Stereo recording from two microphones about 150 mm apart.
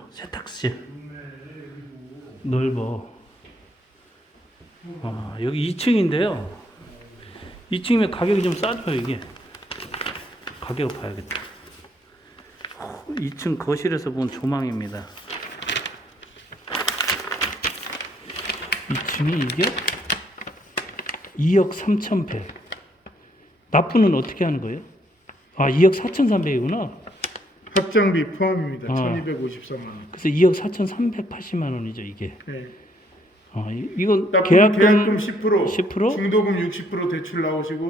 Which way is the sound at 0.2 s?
25° left (ahead or behind).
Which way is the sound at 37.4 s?
90° left.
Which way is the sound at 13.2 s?
20° left (ahead or behind).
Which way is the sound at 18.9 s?
55° left (ahead or behind).